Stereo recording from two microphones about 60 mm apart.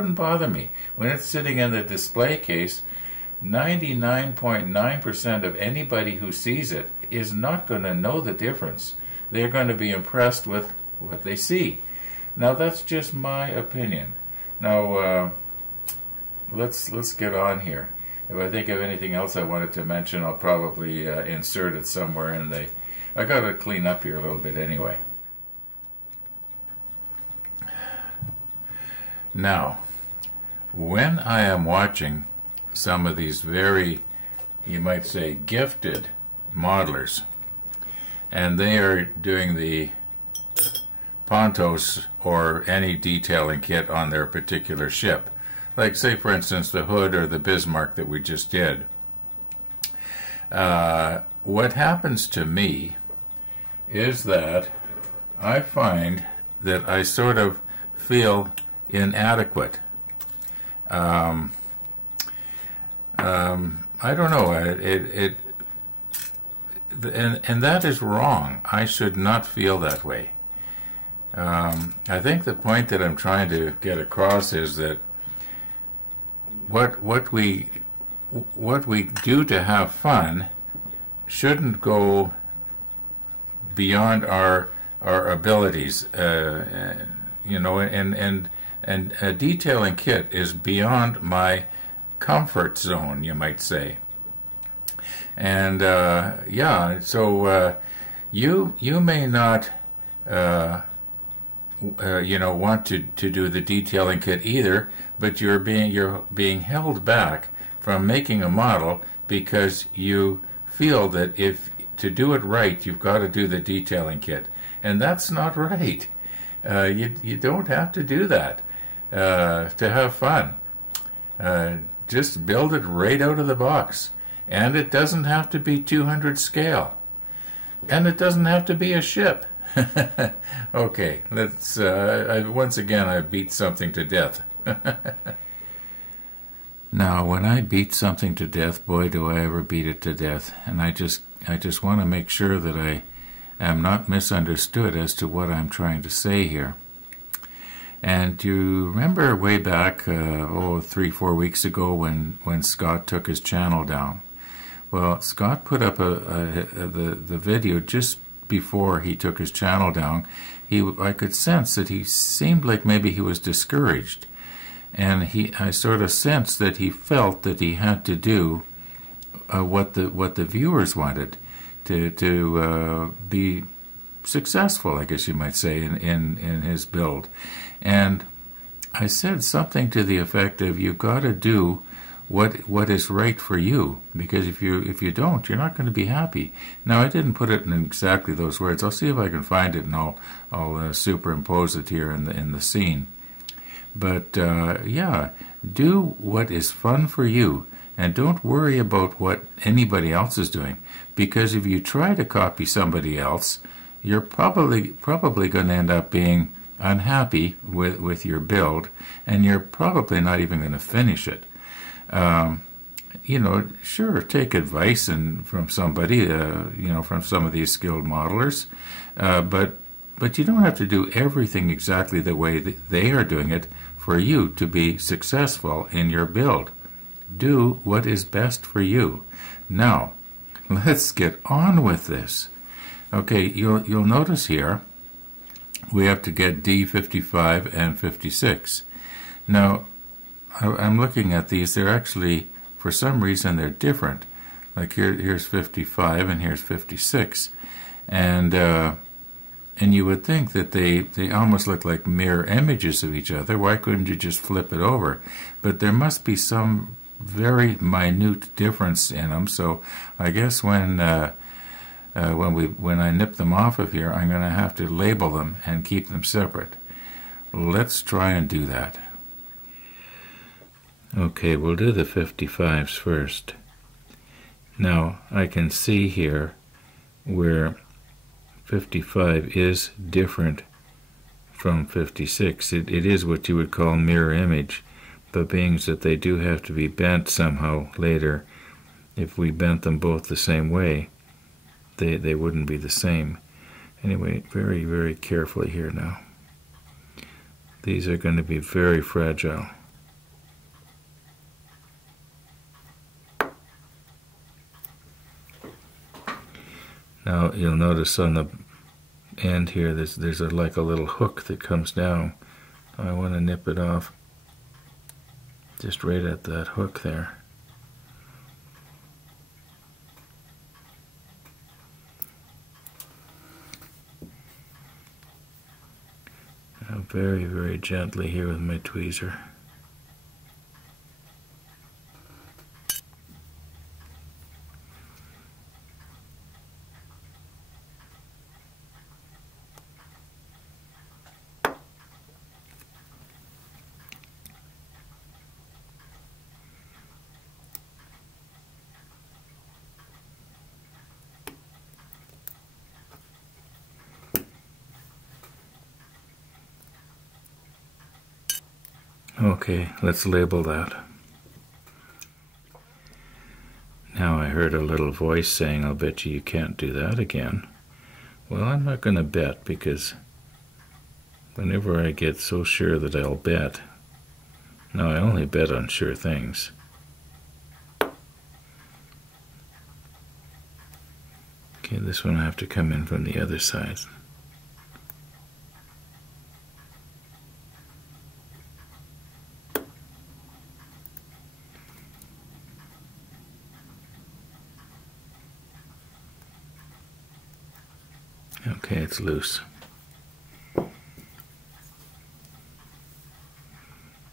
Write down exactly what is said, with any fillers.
doesn't bother me. When it's sitting in the display case, ninety-nine point nine percent of anybody who sees it is not going to know the difference. They're going to be impressed with what they see. Now that's just my opinion. Now uh, let's let's get on here. If I think of anything else I wanted to mention, I'll probably uh, insert it somewhere in the... I got to clean up here a little bit anyway. Now, when I am watching some of these very, you might say, gifted modelers, and they are doing the Pontos or any detailing kit on their particular ship, like say for instance the Hood or the Bismarck that we just did, uh, what happens to me is that I find that I sort of feel inadequate. Um, um, I don't know, it, it, it and, and that is wrong. I should not feel that way. Um, I think the point that I'm trying to get across is that what what we what we do to have fun shouldn't go beyond our our abilities. Uh, you know, and and and a detailing kit is beyond my comfort zone, you might say. And uh, yeah, so uh, you you may not. Uh, Uh, you know, want to, to do the detailing kit either, but you're being you're being held back from making a model because you feel that if to do it right, you've got to do the detailing kit, and that's not right. Uh, you you don't have to do that uh, to have fun. Uh, just build it right out of the box, and it doesn't have to be two hundred scale, and it doesn't have to be a ship. Okay, let's, uh, I, once again I beat something to death. Now, when I beat something to death, boy, do I ever beat it to death. And I just, I just want to make sure that I am not misunderstood as to what I'm trying to say here. And you remember way back, uh, oh, three, four weeks ago when, when Scott took his channel down? Well, Scott put up a, a, a, the, the video just before he took his channel down. He, I could sense that he seemed like maybe he was discouraged, and he, I sort of sensed that he felt that he had to do uh, what the what the viewers wanted to to uh, be successful, I guess you might say, in in in his build. And I said something to the effect of, "You got to do what what is right for you, because if you if you don't, you're not going to be happy." Now, I didn't put it in exactly those words. I'll see if I can find it, and I'll I'll uh, superimpose it here in the in the scene. But uh, yeah, do what is fun for you, and don't worry about what anybody else is doing, because if you try to copy somebody else, you're probably probably going to end up being unhappy with with your build, and you're probably not even going to finish it. Um, you know, sure, take advice and from somebody, uh, you know, from some of these skilled modelers, uh, but but you don't have to do everything exactly the way that they are doing it for you to be successful in your build. Do what is best for you. Now, let's get on with this. Okay, you'll you'll notice here we have to get D fifty-five and fifty-six. Now, I'm looking at these. They're actually, for some reason, they're different. Like here, here's fifty-five and here's fifty-six, and uh, and you would think that they they almost look like mirror images of each other. Why couldn't you just flip it over? But there must be some very minute difference in them. So I guess when uh, uh, when we when I nip them off of here, I'm going to have to label them and keep them separate. Let's try and do that. Okay, we'll do the fifty-fives first. Now I can see here where fifty-five is different from fifty-six. It, it is what you would call mirror image, but being that they do have to be bent somehow later, if we bent them both the same way, they, they wouldn't be the same. Anyway, very, very carefully here now. These are going to be very fragile. Now you'll notice on the end here there's, there's a, like a little hook that comes down. I want to nip it off just right at that hook there. Now very, very gently here with my tweezer. Okay, let's label that. Now I heard a little voice saying, I'll bet you you can't do that again. Well, I'm not going to bet, because whenever I get so sure that I'll bet, now I only bet on sure things. Okay, this one I have to come in from the other side. Okay, it's loose.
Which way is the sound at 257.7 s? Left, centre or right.
Right.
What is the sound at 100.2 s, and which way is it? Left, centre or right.
Speech, right.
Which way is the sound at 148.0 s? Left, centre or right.
Right.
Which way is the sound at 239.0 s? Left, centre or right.
Right.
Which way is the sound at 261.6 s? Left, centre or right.
Right.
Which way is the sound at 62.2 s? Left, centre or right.
Right.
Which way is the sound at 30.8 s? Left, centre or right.
Right.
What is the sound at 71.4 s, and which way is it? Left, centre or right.
Typing, right.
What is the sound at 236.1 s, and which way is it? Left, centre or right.
Speech, right.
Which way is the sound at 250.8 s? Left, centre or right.
Right.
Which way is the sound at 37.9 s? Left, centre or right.
Right.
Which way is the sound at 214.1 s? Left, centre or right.
Right.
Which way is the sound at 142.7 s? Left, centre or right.
Right.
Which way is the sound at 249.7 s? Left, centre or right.
Right.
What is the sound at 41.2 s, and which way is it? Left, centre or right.
Speech, right.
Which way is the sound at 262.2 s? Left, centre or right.
Right.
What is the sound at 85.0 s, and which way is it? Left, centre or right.
Speech, right.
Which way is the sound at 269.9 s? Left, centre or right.
Centre.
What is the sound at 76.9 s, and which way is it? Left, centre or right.
Speech, right.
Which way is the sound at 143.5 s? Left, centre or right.
Right.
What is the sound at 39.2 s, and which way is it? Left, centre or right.
Speech, right.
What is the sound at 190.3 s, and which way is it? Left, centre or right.
Speech, right.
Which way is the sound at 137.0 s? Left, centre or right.
Right.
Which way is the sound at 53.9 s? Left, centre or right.
Right.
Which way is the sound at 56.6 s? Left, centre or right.
Right.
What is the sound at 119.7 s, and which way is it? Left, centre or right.
Speech, right.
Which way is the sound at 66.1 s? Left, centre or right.
Centre.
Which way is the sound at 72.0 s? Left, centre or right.
Right.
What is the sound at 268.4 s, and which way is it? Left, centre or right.
Speech, right.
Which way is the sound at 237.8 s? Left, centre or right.
Right.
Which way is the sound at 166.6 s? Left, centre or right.
Right.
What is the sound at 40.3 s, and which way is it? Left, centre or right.
Clink, centre.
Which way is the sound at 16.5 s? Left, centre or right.
Left.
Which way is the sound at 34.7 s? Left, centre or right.
Right.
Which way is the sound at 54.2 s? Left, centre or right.
Centre.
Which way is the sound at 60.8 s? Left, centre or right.
Right.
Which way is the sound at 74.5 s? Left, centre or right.
Right.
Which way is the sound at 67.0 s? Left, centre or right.
Right.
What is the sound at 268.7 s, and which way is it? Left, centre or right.
Speech, right.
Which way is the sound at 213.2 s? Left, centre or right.
Right.